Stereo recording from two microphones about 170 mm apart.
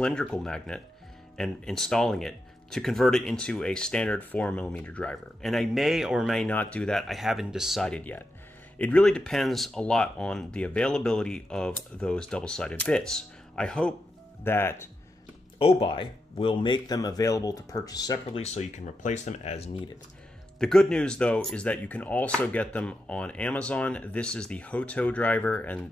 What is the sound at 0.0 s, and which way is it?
Speech, 5° left (ahead or behind).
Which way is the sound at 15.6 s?
35° left (ahead or behind).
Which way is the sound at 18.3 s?
40° left (ahead or behind).